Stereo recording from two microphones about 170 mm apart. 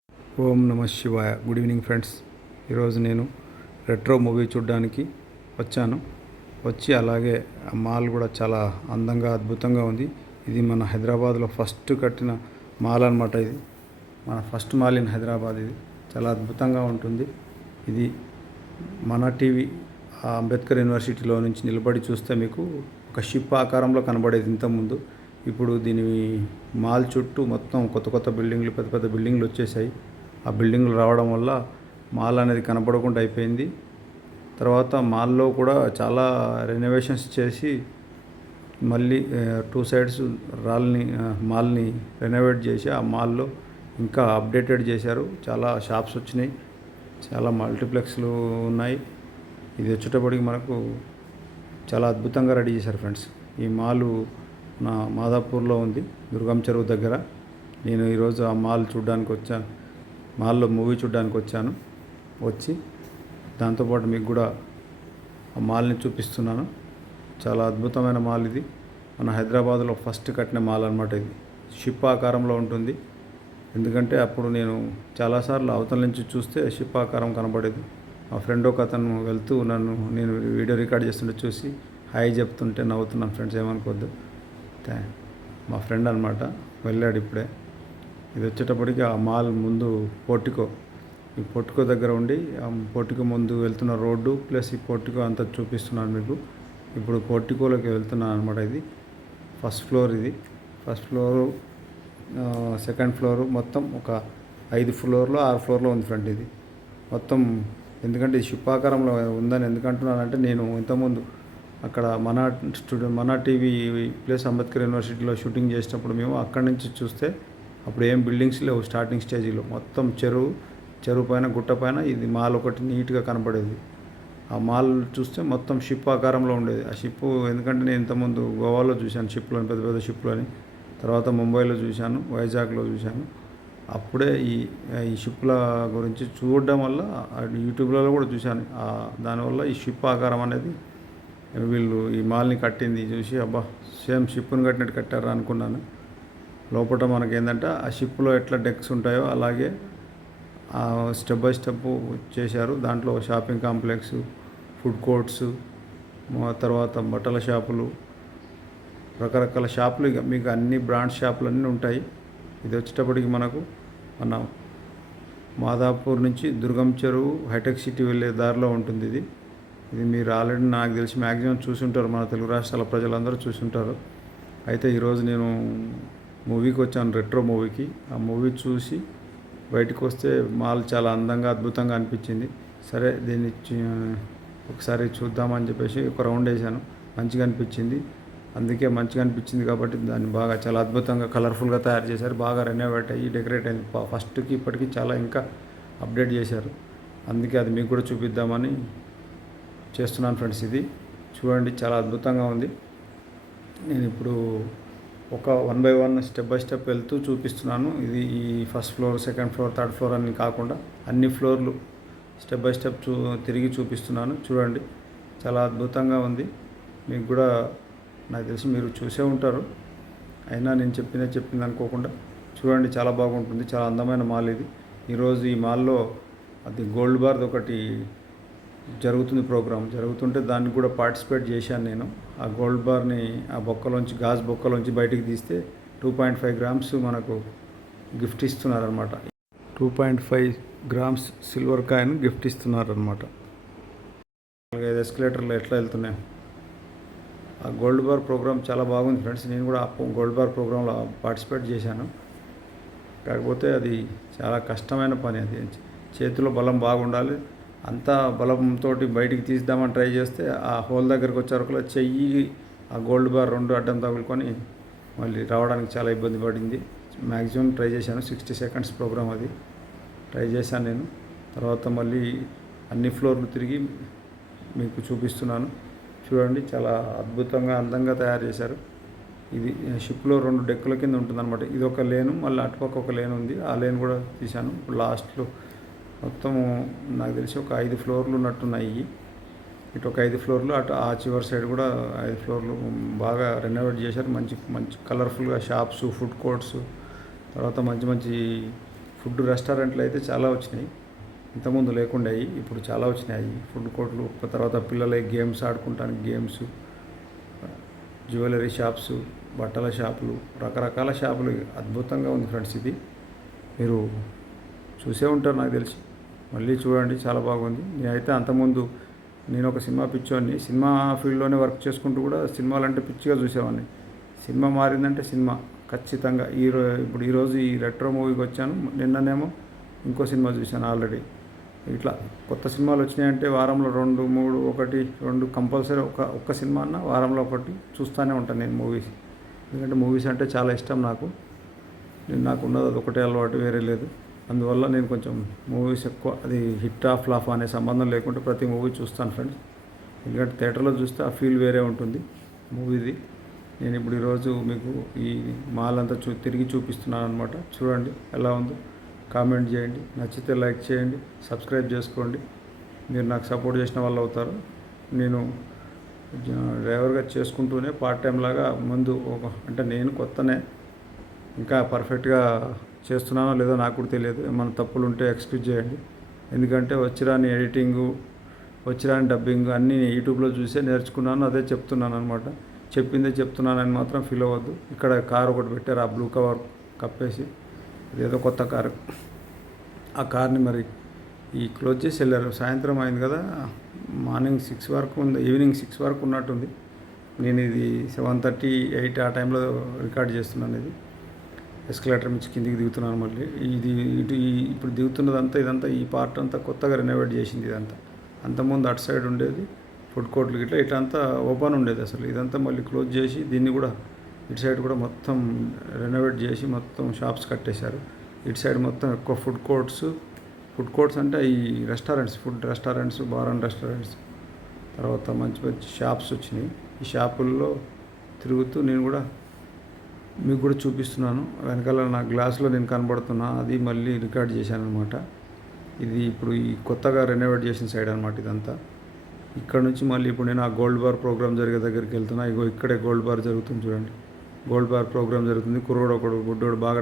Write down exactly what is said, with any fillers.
ఓం నమ శివాయ. Good evening friends. ఈరోజు నేను రెట్రో మూవీ చూడడానికి వచ్చాను. వచ్చి అలాగే మాల్ కూడా చాలా అందంగా అద్భుతంగా ఉంది. ఇది మన హైదరాబాద్లో ఫస్ట్ కట్టిన మాల్ అనమాట. ఇది మన ఫస్ట్ మాల్ ఇన్ హైదరాబాద్. ఇది చాలా అద్భుతంగా ఉంటుంది. ఇది మన టీవీ అంబేద్కర్ యూనివర్సిటీలో నుంచి నిలబడి చూస్తే మీకు ఒక షిప్ ఆకారంలో కనబడేది ఇంతకుముందు. ఇప్పుడు దీని మాల్ చుట్టూ మొత్తం కొత్త కొత్త బిల్డింగ్లు, పెద్ద పెద్ద బిల్డింగ్లు వచ్చేసాయి. ఆ బిల్డింగ్లు రావడం వల్ల మాల్ అనేది కనపడకుండా అయిపోయింది. తర్వాత మాల్లో కూడా చాలా రెనోవేషన్స్ చేసి మళ్ళీ టూ సైడ్స్ రాల్ని మాల్ని రెనోవేట్ చేసి ఆ మాల్లో ఇంకా అప్డేటెడ్ చేశారు. చాలా షాప్స్ వచ్చినాయి, చాలా మల్టీప్లెక్స్లు ఉన్నాయి. ఇది వచ్చేటప్పటికి మనకు చాలా అద్భుతంగా రెడీ చేశారు ఫ్రెండ్స్. ఈ మాలు నా మాదాపూర్లో ఉంది, దుర్గం చెరువు దగ్గర. నేను ఈరోజు ఆ మాల్ చూడడానికి వచ్చాను, మాల్లో మూవీ చూడడానికి వచ్చాను. వచ్చి దాంతోపాటు మీకు కూడా ఆ మాల్ని చూపిస్తున్నాను. చాలా అద్భుతమైన మాల్ ఇది. మన హైదరాబాద్లో ఫస్ట్ కట్టిన మాల్ అనమాట. ఇది షిప్ ఆకారంలో ఉంటుంది. ఎందుకంటే అప్పుడు నేను చాలాసార్లు అవతల నుంచి చూస్తే షిప్ ఆకారం కనబడేది. మా ఫ్రెండ్ ఒక అతను వెళ్తూ నన్ను నేను వీడియో రికార్డ్ చేస్తుంటే చూసి హాయ్ చెప్తుంటే నవ్వుతున్నాను ఫ్రెండ్స్, ఏమనుకోవద్దు. మా ఫ్రెండ్ అనమాట, వెళ్ళాడు ఇప్పుడే. ఇది వచ్చేటప్పటికి ఆ మాల్ ముందు పోర్టికో, ఈ పోర్టికో దగ్గర ఉండి ఆ పోర్టికో ముందు వెళ్తున్న రోడ్డు ప్లస్ ఈ పోర్టికో అంతా చూపిస్తున్నాను మీకు. ఇప్పుడు పోర్టికోలోకి వెళ్తున్నాను అనమాట. ఇది ఫస్ట్ ఫ్లోర్. ఇది ఫస్ట్ ఫ్లోరు, సెకండ్ ఫ్లోరు, మొత్తం ఒక ఐదు ఫ్లోర్లో ఆరు ఫ్లోర్లో ఉంది ఫ్రెండ్. ఇది మొత్తం ఎందుకంటే ఇది షిప్ ఆకారంలో ఉందని ఎందుకంటున్నానంటే, నేను ఇంతకుముందు అక్కడ మన స్టూడియో మన టీవీ ప్లస్ అంబేద్కర్ యూనివర్సిటీలో షూటింగ్ చేసినప్పుడు మేము అక్కడి నుంచి చూస్తే అప్పుడు ఏం బిల్డింగ్స్ లేవు. స్టార్టింగ్ స్టేజ్లో మొత్తం చెరువు, చెరువు పైన గుట్ట పైన ఇది మాల్ ఒకటి నీట్గా కనపడేది. ఆ మాల్ చూస్తే మొత్తం షిప్ ఆకారంలో ఉండేది. ఆ షిప్ ఎందుకంటే నేను ఇంతకుముందు గోవాలో చూశాను షిప్లోని, పెద్ద పెద్ద షిప్లోని. తర్వాత ముంబైలో చూశాను, వైజాగ్లో చూశాను. అప్పుడే ఈ ఈ షిప్ల గురించి చూడడం వల్ల యూట్యూబ్లలో కూడా చూశాను. దానివల్ల ఈ షిప్ ఆకారం అనేది వీళ్ళు ఈ మాల్ని కట్టింది చూసి అబ్బా సేమ్ షిప్ని కట్టినట్టు కట్టారా అనుకున్నాను. లోపల మనకి ఏంటంటే ఆ షిప్లో ఎట్లా డెక్స్ ఉంటాయో అలాగే స్టెప్ బై స్టెప్ చేశారు. దాంట్లో షాపింగ్ కాంప్లెక్స్, ఫుడ్ కోర్ట్స్, తర్వాత బట్టల షాపులు, రకరకాల షాపులు, ఇక మీకు అన్ని బ్రాండ్ షాపులు అన్నీ ఉంటాయి. ఇది వచ్చేటప్పటికి మనకు మన మాదాపూర్ నుంచి దుర్గం చెరువు హైటెక్ సిటీ వెళ్ళే దారిలో ఉంటుంది. ఇది ఇది మీరు ఆల్రెడీ నాకు తెలిసి మ్యాక్సిమం చూసి ఉంటారు, మన తెలుగు రాష్ట్రాల ప్రజలందరూ చూసి ఉంటారు. అయితే ఈరోజు నేను మూవీకి వచ్చాను, రెట్రో మూవీకి. ఆ మూవీ చూసి బయటకు వస్తే మాల్ చాలా అందంగా అద్భుతంగా అనిపించింది. సరే దీన్ని ఒకసారి చూద్దామని చెప్పేసి ఒక రౌండ్ వేసాను. మంచిగా అనిపించింది. అందుకే మంచిగా అనిపించింది కాబట్టి దాన్ని బాగా చాలా అద్భుతంగా కలర్ఫుల్గా తయారు చేశారు. బాగా రెనోవేట్ అయ్యి డెకరేట్ అయింది. ఫస్ట్కి ఇప్పటికీ చాలా ఇంకా అప్డేట్ చేశారు. అందుకే అది మీకు కూడా చూపిద్దామని చేస్తున్నాను ఫ్రెండ్స్. ఇది చూడండి, చాలా అద్భుతంగా ఉంది. నేను ఇప్పుడు ఒక one by one step by step వెళ్తూ చూపిస్తున్నాను. ఇది ఈ first floor, second floor, third floor అని కాకుండా అన్ని ఫ్లోర్లు స్టెప్ బై స్టెప్ చూ తిరిగి చూపిస్తున్నాను. చూడండి, చాలా అద్భుతంగా ఉంది. మీకు కూడా నాకు తెలిసి మీరు చూసే ఉంటారు, అయినా నేను చెప్పిందే చెప్పింది అనుకోకుండా చూడండి. చాలా బాగుంటుంది, చాలా అందమైన మాల్ ఇది. ఈరోజు ఈ మాల్లో అది గోల్డ్ బార్ది ఒకటి జరుగుతుంది, ప్రోగ్రామ్ జరుగుతుంటే దానికి కూడా పార్టిసిపేట్ చేశాను నేను. ఆ గోల్డ్ బార్ని ఆ బొక్కలోంచి, గాజు బొక్కలోంచి బయటికి తీస్తే టూ పాయింట్ ఫైవ్ గ్రామ్స్ మనకు gift ఇస్తున్నారనమాట. Two point five grams silver coin gift ఇస్తున్నారనమాట. నాలుగైదు ఎస్కలేటర్లు ఎట్లా వెళ్తున్నాయి. ఆ గోల్డ్ బార్ ప్రోగ్రామ్ చాలా బాగుంది ఫ్రెండ్స్. నేను కూడా గోల్డ్ బార్ ప్రోగ్రాంలో పార్టిసిపేట్ చేశాను. కాకపోతే అది చాలా కష్టమైన పని. అది చేతిలో బలం బాగుండాలి. అంతా బలంతో బయటికి తీద్దామని ట్రై చేస్తే ఆ హోల్ దగ్గరికి వచ్చే వరకు చెయ్యి ఆ గోల్డ్ బార్ రెండు అడ్డం తగులుకొని మళ్ళీ రావడానికి చాలా ఇబ్బంది పడింది. మ్యాక్సిమం ట్రై చేశాను. సిక్స్టీ సెకండ్స్ ప్రోగ్రామ్ అది ట్రై చేశాను నేను. తర్వాత మళ్ళీ అన్ని ఫ్లోర్లు తిరిగి మీకు చూపిస్తున్నాను. చూడండి, చాలా అద్భుతంగా అందంగా తయారు చేశారు. ఇది షిప్లో రెండు డెక్కుల కింద ఉంటుందన్నమాట. ఇది ఒక లేను, మళ్ళీ అటుపక్క ఒక లేను ఉంది. ఆ లేన్ కూడా తీశాను. ఇప్పుడు లాస్ట్లో మొత్తము నాకు తెలిసి ఒక ఐదు ఫ్లోర్లు ఉన్నట్టున్నాయి. ఇటు ఒక ఐదు ఫ్లోర్లు, అటు ఆ చివరి సైడ్ కూడా ఐదు ఫ్లోర్లు బాగా రెనోవేట్ చేశారు. మంచి మంచి కలర్ఫుల్గా షాప్స్, ఫుడ్ కోర్ట్స్, తర్వాత మంచి మంచి ఫుడ్ రెస్టారెంట్లు అయితే చాలా వచ్చినాయి. ఇంతకుముందు లేకుండా ఇప్పుడు చాలా వచ్చినాయి ఫుడ్ కోర్ట్లు. తర్వాత పిల్లలకి గేమ్స్ ఆడుకుంటానికి గేమ్స్, జ్యువెలరీ షాప్స్, బట్టల షాపులు, రకరకాల షాపులు. అద్భుతంగా ఉంది ఫ్రెండ్స్. ఇది మీరు చూసే ఉంటారు నాకు తెలిసి. మళ్ళీ చూడండి, చాలా బాగుంది. నేనైతే అంతకుముందు నేను ఒక సినిమా పిచ్చోని, సినిమా ఫీల్డ్లోనే వర్క్ చేసుకుంటూ కూడా సినిమాలంటే పిచ్చిగా చూసేవాడిని. సినిమా మారిందంటే సినిమా ఖచ్చితంగా. ఈ ఇప్పుడు ఈరోజు ఈ రెట్రో మూవీకి వచ్చాను. నిన్ననేమో ఇంకో సినిమా చూశాను ఆల్రెడీ. ఇట్లా కొత్త సినిమాలు వచ్చినాయంటే వారంలో రెండు మూడు ఒకటి రెండు కంపల్సరీ ఒక ఒక్క సినిమా అన్న వారంలో ఒకటి చూస్తూనే ఉంటాను నేను మూవీస్. ఎందుకంటే మూవీస్ అంటే చాలా ఇష్టం నాకు. నేను నాకు ఉన్నది అది ఒకటే అలవాటు, వేరే లేదు. అందువల్ల నేను కొంచెం మూవీస్ ఎక్కువ, అది హిట్ ఆఫ్ ఫ్లాప్ అనే సంబంధం లేకుండా ప్రతి మూవీ చూస్తాను ఫ్రెండ్స్. ఎందుకంటే థియేటర్లో చూస్తే ఆ ఫీల్ వేరే ఉంటుంది మూవీది. నేను ఇప్పుడు ఈరోజు మీకు ఈ మాల్ అంతా చూ తిరిగి చూపిస్తున్నాను అనమాట. చూడండి ఎలా ఉందో, కామెంట్ చేయండి, నచ్చితే లైక్ చేయండి, సబ్స్క్రైబ్ చేసుకోండి. మీరు నాకు సపోర్ట్ చేసిన వాళ్ళు అవుతారు. నేను డ్రైవర్గా చేసుకుంటూనే పార్ట్ టైం లాగా ముందు ఒక అంటే నేను కొత్తనే, ఇంకా పర్ఫెక్ట్గా చేస్తున్నానో లేదో నాకు కూడా తెలియదు. ఏమైనా తప్పులు ఉంటే ఎక్స్క్యూజ్ చేయండి. ఎందుకంటే వచ్చిరాని ఎడిటింగు, వచ్చిరాని డబ్బింగ్ అన్నీ యూట్యూబ్లో చూసే నేర్చుకున్నాను. అదే చెప్తున్నాను అనమాట. చెప్పిందే చెప్తున్నానని మాత్రం ఫీల్ అవ్వద్దు. ఇక్కడ కార్ ఒకటి పెట్టారు, ఆ బ్లూ కవర్ కప్పేసి, అదేదో కొత్త కారు. ఆ కార్ని మరి ఈ క్లోజ్ చేసి వెళ్ళారు. సాయంత్రం అయింది కదా, మార్నింగ్ సిక్స్ వరకు ఉంది, ఈవినింగ్ సిక్స్ వరకు ఉన్నట్టుంది. నేను ఇది సెవెన్ థర్టీ ఎయిట్ ఆ టైంలో రికార్డ్ చేస్తున్నాను. ఇది ఎస్కలేటర్ నుంచి కిందికి దిగుతున్నాను. మళ్ళీ ఇది ఇటు ఇప్పుడు దిగుతున్నదంతా ఇదంతా ఈ పార్ట్ అంతా కొత్తగా రెనోవేట్ చేసింది. ఇదంతా అంతకుముందు అటు సైడ్ ఉండేది ఫుడ్ కోర్ట్లు గిట్లా ఇట్లంతా ఓపెన్ ఉండేది అసలు. ఇదంతా మళ్ళీ క్లోజ్ చేసి దీన్ని కూడా ఇటు సైడ్ కూడా మొత్తం రెనోవేట్ చేసి మొత్తం షాప్స్ కట్టేశారు. ఇటు సైడ్ మొత్తం ఎక్కువ ఫుడ్ కోర్ట్స్, ఫుడ్ కోర్ట్స్ అంటే ఈ restaurants, food restaurants, bar and restaurants, తర్వాత మంచి మంచి షాప్స్ వచ్చినాయి. ఈ షాపుల్లో తిరుగుతూ నేను కూడా మీకు కూడా చూపిస్తున్నాను. వెనకాల నా గ్లాస్లో నేను కనబడుతున్నా, అది మళ్ళీ రికార్డ్ చేశాను అనమాట. ఇది ఇప్పుడు ఈ కొత్తగా రెనోవేట్ చేసిన సైడ్ అనమాట ఇదంతా. ఇక్కడ నుంచి మళ్ళీ ఇప్పుడు నేను ఆ గోల్డ్ బార్ ప్రోగ్రామ్ జరిగే దగ్గరికి వెళ్తున్నా. ఇగో ఇక్కడే గోల్డ్ బార్ జరుగుతుంది చూడండి. గోల్డ్ బార్ ప్రోగ్రామ్ జరుగుతుంది. కుర్రోడు ఒకడు గుడ్డోడు బాగా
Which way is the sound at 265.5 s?
5° right (ahead or behind).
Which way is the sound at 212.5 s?
Centre (ahead or behind).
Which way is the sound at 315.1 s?
5° right (ahead or behind).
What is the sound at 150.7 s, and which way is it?
A man's voice, 5° right (ahead or behind).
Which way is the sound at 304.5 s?
10° right (ahead or behind).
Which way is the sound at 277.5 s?
25° right (ahead or behind).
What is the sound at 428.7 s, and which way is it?
A man's voice, centre (ahead or behind).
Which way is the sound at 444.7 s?
Centre (ahead or behind).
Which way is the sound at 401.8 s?
Centre (ahead or behind).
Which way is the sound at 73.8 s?
5° right (ahead or behind).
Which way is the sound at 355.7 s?
5° right (ahead or behind).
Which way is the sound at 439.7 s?
Centre (ahead or behind).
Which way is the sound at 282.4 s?
5° right (ahead or behind).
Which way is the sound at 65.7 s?
5° right (ahead or behind).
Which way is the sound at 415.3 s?
Centre (ahead or behind).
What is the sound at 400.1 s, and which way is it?
Speech, centre (ahead or behind).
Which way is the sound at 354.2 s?
5° right (ahead or behind).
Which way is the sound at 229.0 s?
5° right (ahead or behind).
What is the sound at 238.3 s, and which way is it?
A man's voice, centre (ahead or behind).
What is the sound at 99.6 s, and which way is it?
Speech, centre (ahead or behind).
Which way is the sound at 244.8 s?
Centre (ahead or behind).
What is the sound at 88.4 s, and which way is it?
A man's voice, centre (ahead or behind).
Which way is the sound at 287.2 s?
5° right (ahead or behind).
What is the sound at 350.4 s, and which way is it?
Speech, 10° right (ahead or behind).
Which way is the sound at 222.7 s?
Centre (ahead or behind).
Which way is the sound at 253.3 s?
5° right (ahead or behind).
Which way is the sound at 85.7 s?
5° right (ahead or behind).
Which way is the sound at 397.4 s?
Centre (ahead or behind).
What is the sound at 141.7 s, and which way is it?
A man's voice, 5° right (ahead or behind).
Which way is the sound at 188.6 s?
Centre (ahead or behind).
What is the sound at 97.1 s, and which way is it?
Speech, 5° right (ahead or behind).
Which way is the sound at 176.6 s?
Centre (ahead or behind).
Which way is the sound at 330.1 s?
10° right (ahead or behind).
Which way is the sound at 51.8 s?
Centre (ahead or behind).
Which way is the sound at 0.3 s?
10° right (ahead or behind).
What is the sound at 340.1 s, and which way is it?
Speech, 5° right (ahead or behind).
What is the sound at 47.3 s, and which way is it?
A man's voice, centre (ahead or behind).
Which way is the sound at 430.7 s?
Centre (ahead or behind).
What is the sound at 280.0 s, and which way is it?
Speech, 5° right (ahead or behind).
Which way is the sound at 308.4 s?
10° right (ahead or behind).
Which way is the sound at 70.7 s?
5° right (ahead or behind).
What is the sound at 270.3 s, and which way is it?
Speech, 5° right (ahead or behind).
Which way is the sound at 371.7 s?
5° right (ahead or behind).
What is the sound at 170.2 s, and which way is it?
A man's voice, centre (ahead or behind).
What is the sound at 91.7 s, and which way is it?
A man's voice, 5° right (ahead or behind).